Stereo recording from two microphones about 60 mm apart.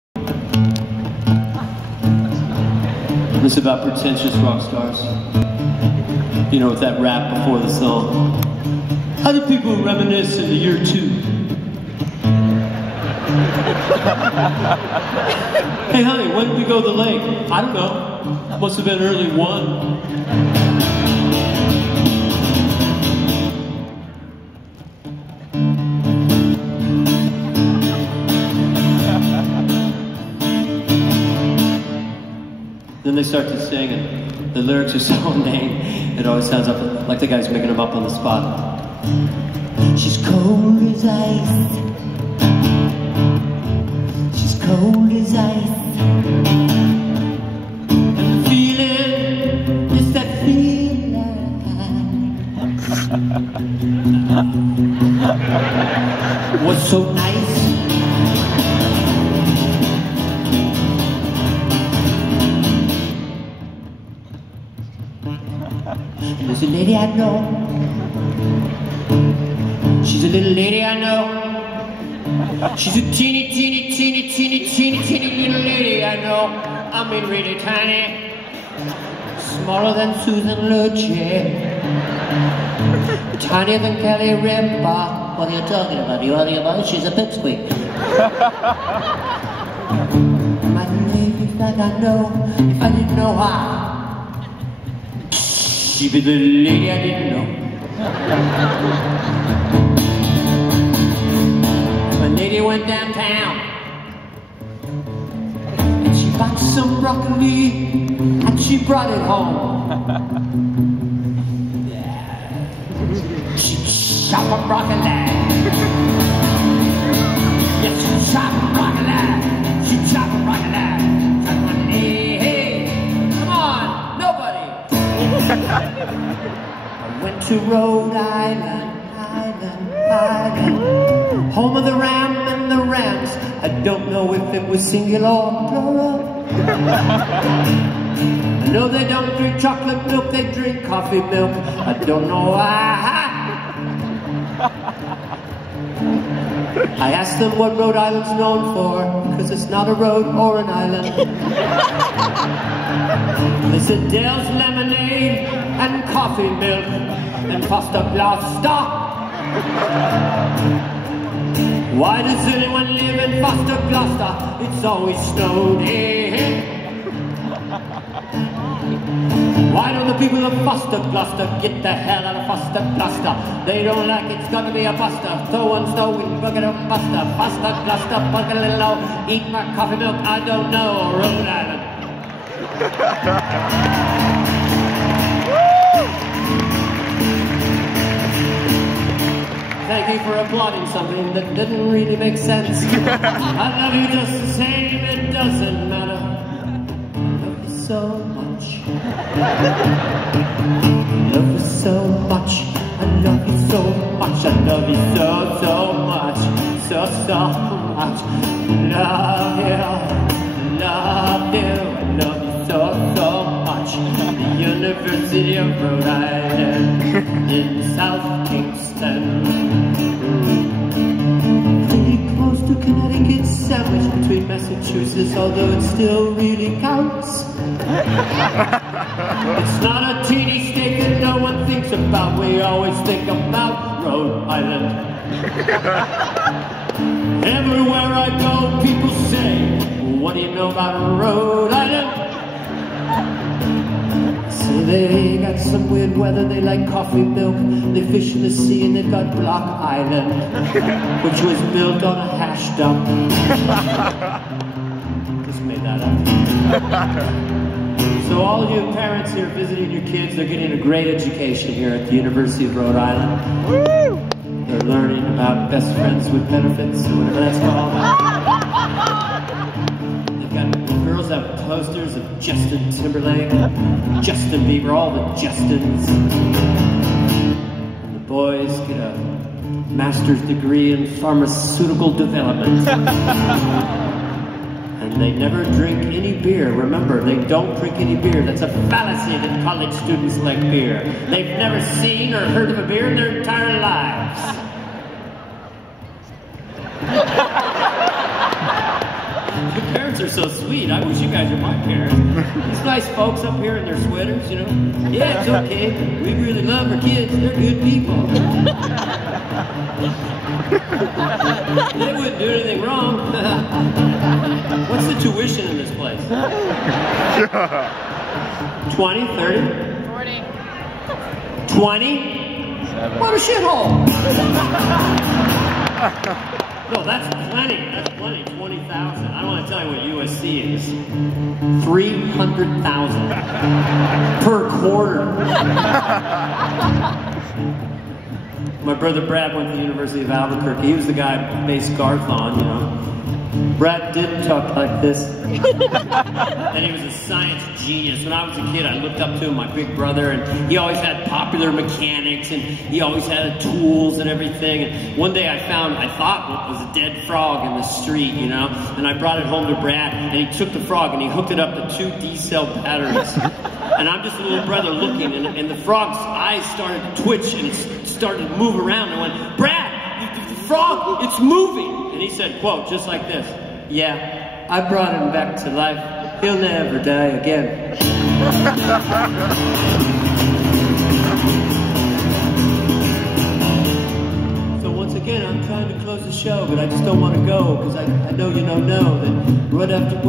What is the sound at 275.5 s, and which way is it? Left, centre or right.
Music, right.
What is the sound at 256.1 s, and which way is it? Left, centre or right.
Music, right.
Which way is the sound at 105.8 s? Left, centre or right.
Right.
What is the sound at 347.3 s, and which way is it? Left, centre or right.
A man's voice, right.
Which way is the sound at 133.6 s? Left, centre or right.
Right.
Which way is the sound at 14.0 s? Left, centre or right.
Centre.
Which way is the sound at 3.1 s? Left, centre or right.
Right.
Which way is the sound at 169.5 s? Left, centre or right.
Right.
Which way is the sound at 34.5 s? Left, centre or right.
Right.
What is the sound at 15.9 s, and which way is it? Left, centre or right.
A man's voice, right.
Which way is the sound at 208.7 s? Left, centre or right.
Right.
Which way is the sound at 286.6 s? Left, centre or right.
Right.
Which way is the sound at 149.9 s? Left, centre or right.
Right.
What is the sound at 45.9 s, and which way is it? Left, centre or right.
Music, right.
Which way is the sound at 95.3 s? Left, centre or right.
Right.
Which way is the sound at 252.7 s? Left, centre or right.
Right.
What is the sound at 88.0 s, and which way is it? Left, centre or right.
Speech, centre.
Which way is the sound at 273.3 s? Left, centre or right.
Right.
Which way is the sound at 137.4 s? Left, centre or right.
Right.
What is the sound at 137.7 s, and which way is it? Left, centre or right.
Music, right.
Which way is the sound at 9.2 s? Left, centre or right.
Right.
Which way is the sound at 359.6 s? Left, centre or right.
Centre.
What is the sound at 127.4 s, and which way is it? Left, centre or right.
Music, right.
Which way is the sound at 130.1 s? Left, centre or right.
Right.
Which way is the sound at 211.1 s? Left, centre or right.
Right.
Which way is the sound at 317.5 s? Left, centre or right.
Right.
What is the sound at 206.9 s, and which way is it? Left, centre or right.
Music, right.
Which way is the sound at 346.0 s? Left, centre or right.
Centre.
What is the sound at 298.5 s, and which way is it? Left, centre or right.
Crowd, centre.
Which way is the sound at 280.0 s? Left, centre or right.
Right.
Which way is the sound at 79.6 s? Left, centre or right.
Right.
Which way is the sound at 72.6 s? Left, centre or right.
Right.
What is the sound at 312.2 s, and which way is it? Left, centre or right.
Speech, right.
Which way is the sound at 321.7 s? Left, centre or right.
Right.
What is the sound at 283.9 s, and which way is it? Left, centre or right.
Vehicle, centre.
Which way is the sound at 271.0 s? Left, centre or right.
Right.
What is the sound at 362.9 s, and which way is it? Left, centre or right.
A man's voice, right.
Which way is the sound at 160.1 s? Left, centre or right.
Centre.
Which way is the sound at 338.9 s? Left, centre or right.
Right.